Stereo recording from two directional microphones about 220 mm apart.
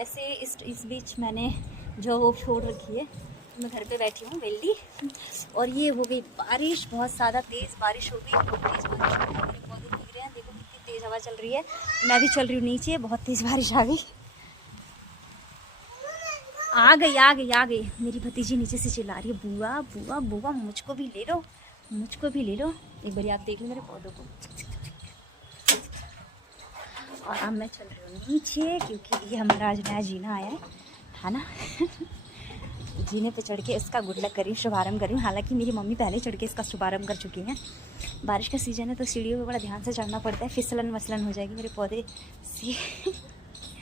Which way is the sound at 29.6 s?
5° left (ahead or behind).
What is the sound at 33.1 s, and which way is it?
A woman's voice, 15° left (ahead or behind).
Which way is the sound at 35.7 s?
15° left (ahead or behind).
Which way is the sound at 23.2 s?
30° right (ahead or behind).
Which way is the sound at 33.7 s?
5° left (ahead or behind).